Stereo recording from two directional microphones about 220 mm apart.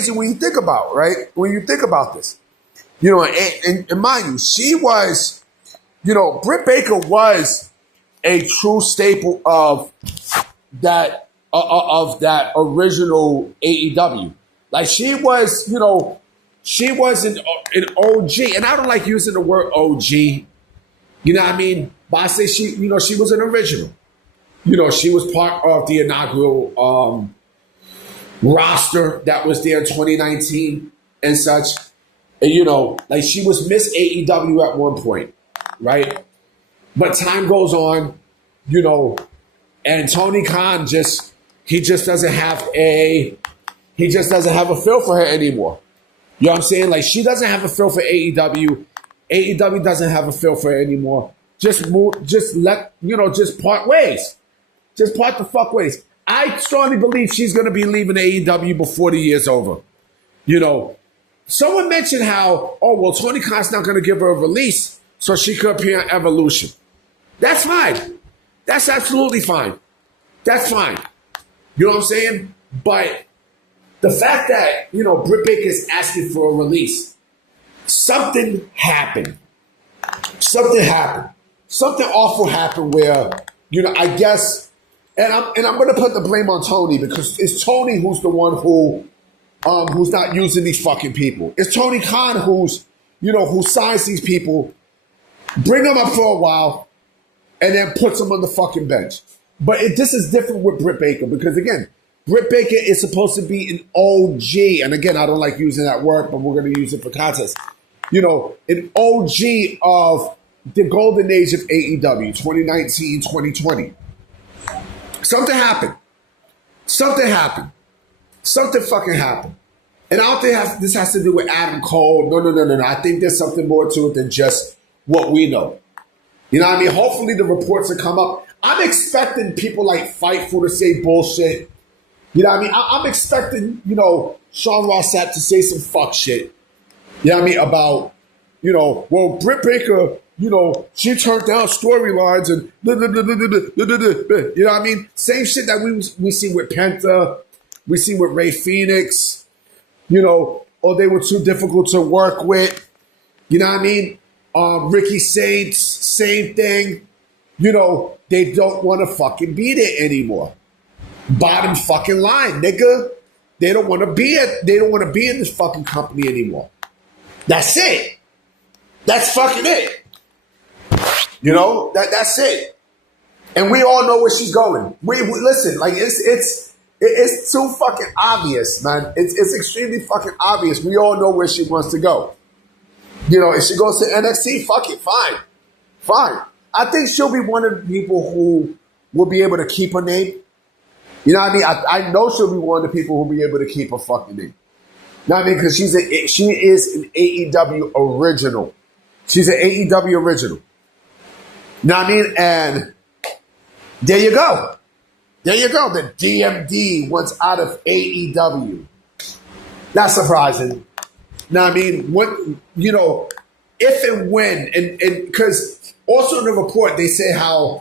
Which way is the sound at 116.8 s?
55° right (ahead or behind).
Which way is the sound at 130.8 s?
45° right (ahead or behind).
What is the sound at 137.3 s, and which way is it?
Speech, 40° right (ahead or behind).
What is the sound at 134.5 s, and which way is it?
Speech, 40° right (ahead or behind).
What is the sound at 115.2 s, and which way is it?
Speech, 50° right (ahead or behind).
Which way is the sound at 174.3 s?
15° right (ahead or behind).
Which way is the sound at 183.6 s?
20° right (ahead or behind).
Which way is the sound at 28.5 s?
55° right (ahead or behind).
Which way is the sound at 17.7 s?
50° right (ahead or behind).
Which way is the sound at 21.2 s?
50° right (ahead or behind).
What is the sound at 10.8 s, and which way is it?
A man's voice, 25° right (ahead or behind).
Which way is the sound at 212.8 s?
50° right (ahead or behind).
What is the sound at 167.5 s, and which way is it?
Speech, 30° right (ahead or behind).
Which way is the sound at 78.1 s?
35° right (ahead or behind).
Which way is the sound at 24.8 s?
50° right (ahead or behind).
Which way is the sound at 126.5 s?
50° right (ahead or behind).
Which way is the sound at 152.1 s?
10° right (ahead or behind).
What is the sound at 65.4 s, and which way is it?
Speech, 50° right (ahead or behind).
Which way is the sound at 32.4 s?
25° right (ahead or behind).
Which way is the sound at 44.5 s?
25° right (ahead or behind).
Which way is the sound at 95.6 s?
40° right (ahead or behind).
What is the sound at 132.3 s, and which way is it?
Speech, 30° right (ahead or behind).